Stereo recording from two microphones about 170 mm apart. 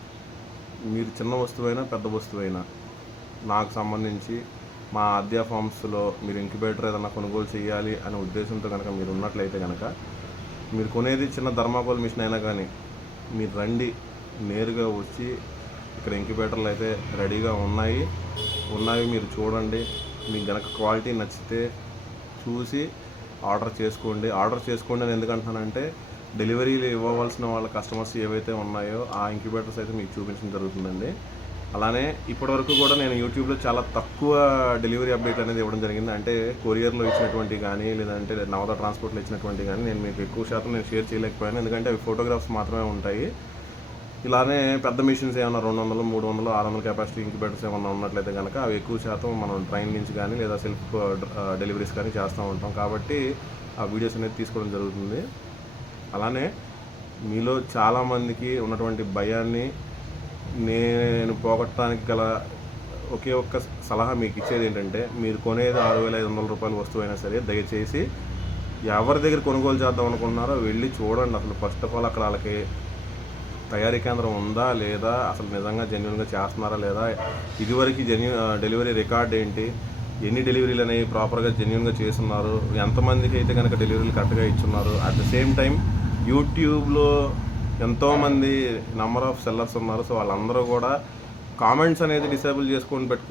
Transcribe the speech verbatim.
మీరు చిన్న వస్తువైనా పెద్ద వస్తువైనా నాకు సంబంధించి మా ఆద్య ఫార్మ్స్లో మీరు ఇంక్యుబేటర్ ఏదైనా కొనుగోలు చేయాలి అనే ఉద్దేశంతో కనుక మీరు ఉన్నట్లయితే కనుక మీరు కొనేది చిన్న థర్మాకోల్ మిషన్ అయినా కానీ మీరు రండి, నేరుగా వచ్చి ఇక్కడ ఇంక్యుబేటర్లు అయితే రెడీగా ఉన్నాయి ఉన్నాయి మీరు చూడండి. మీకు కనుక క్వాలిటీ నచ్చితే చూసి ఆర్డర్ చేసుకోండి. ఆర్డర్ చేసుకోండి అని ఎందుకంటున్నానంటే డెలివరీలు ఇవ్వవలసిన వాళ్ళ కస్టమర్స్ ఏవైతే ఉన్నాయో ఆ ఇంక్యుబేటర్స్ అయితే మీకు చూపించడం జరుగుతుందండి. అలానే ఇప్పటివరకు కూడా నేను యూట్యూబ్లో చాలా తక్కువ డెలివరీ అప్డేట్ అనేది ఇవ్వడం జరిగింది. అంటే కొరియర్లో ఇచ్చినటువంటి కానీ లేదంటే నవద ట్రాన్స్పోర్ట్లో ఇచ్చినటువంటి కానీ నేను మీకు ఎక్కువ శాతం నేను షేర్ చేయలేకపోయాను, ఎందుకంటే అవి ఫోటోగ్రాఫ్స్ మాత్రమే ఉంటాయి. ఇలానే పెద్ద మిషన్స్ ఏమన్నా రెండు వందలు మూడు వందలు ఆరు వందల కెపాసిటీ ఇంక్యుబేటర్స్ ఏమన్నా ఉన్నట్లయితే కనుక అవి ఎక్కువ శాతం మనం ట్రైన్ నుంచి కానీ లేదా సెల్ఫ్ డెలివరీస్ కానీ చేస్తూ ఉంటాం, కాబట్టి ఆ వీడియోస్ అనేది తీసుకోవడం జరుగుతుంది. అలానే మీలో చాలామందికి ఉన్నటువంటి భయాన్ని నేను పోగొట్టడానికి గల ఒకే ఒక్క సలహా మీకు ఇచ్చేది ఏంటంటే, మీరు కొనేది ఆరు వేల ఐదు వందల రూపాయల వస్తువు అయినా సరే దయచేసి ఎవరి దగ్గర కొనుగోలు చేద్దాం అనుకుంటున్నారో వెళ్ళి చూడండి. అసలు ఫస్ట్ ఆఫ్ ఆల్ అక్కడ వాళ్ళకి తయారీ కేంద్రం ఉందా లేదా, అసలు నిజంగా జెన్యున్గా చేస్తున్నారా లేదా, ఇదివరకు జెన్యు డెలివరీ రికార్డ్ ఏంటి, ఎన్ని డెలివరీలు అనేవి ప్రాపర్గా జెన్యున్గా చేస్తున్నారు, ఎంతమందికి అయితే కనుక డెలివరీలు కరెక్ట్గా ఇచ్చున్నారు. అట్ ద సేమ్ టైం యూట్యూబ్లో ఎంతోమంది నెంబర్ ఆఫ్ సెల్లర్స్ ఉన్నారు, సో వాళ్ళందరూ కూడా కామెంట్స్ అనేది డిసేబుల్ చేసుకొని పెట్టుకో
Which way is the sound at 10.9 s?
15° left (ahead or behind).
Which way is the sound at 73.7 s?
15° left (ahead or behind).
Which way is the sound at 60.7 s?
15° left (ahead or behind).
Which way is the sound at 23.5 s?
15° left (ahead or behind).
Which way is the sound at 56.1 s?
15° left (ahead or behind).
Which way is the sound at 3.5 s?
15° left (ahead or behind).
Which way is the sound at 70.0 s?
15° left (ahead or behind).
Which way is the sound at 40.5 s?
10° left (ahead or behind).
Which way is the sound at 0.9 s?
15° left (ahead or behind).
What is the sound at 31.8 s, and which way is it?
A man's voice, 15° left (ahead or behind).